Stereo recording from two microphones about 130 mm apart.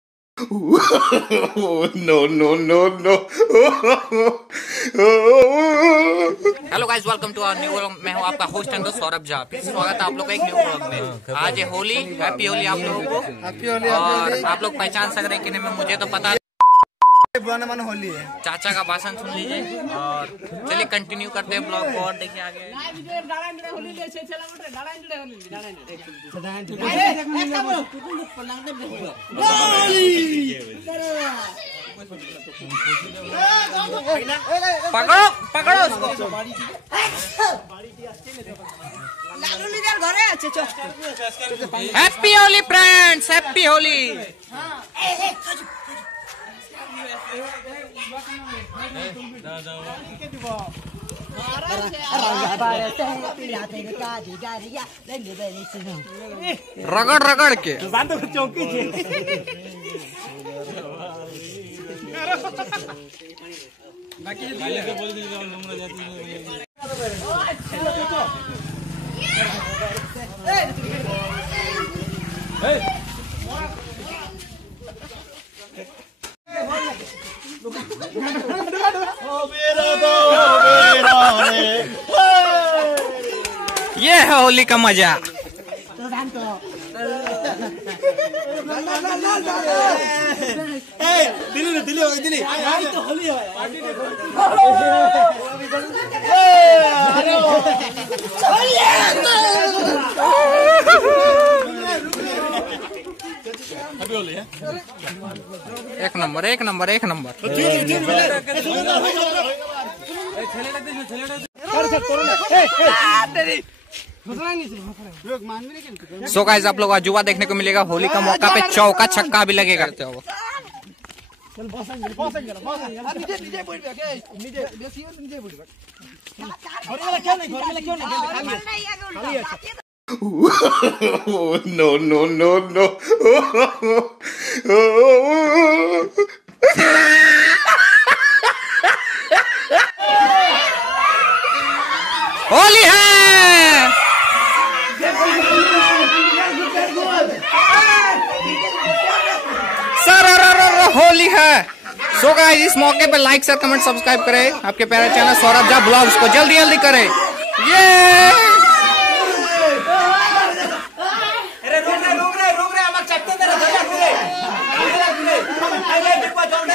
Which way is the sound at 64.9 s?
50° right (ahead or behind).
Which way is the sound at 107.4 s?
90° right.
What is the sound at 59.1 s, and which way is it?
A man's voice, 20° right (ahead or behind).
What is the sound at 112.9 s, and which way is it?
A man's voice, centre (ahead or behind).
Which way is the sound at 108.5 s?
70° right (ahead or behind).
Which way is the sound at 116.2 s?
Centre (ahead or behind).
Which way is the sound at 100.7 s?
10° right (ahead or behind).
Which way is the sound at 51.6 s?
80° right.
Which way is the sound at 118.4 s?
15° right (ahead or behind).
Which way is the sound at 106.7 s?
25° right (ahead or behind).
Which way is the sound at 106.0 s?
15° left (ahead or behind).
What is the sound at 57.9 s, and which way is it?
Speech, 25° left (ahead or behind).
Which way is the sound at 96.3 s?
50° left (ahead or behind).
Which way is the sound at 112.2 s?
25° right (ahead or behind).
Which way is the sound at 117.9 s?
20° right (ahead or behind).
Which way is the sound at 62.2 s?
15° right (ahead or behind).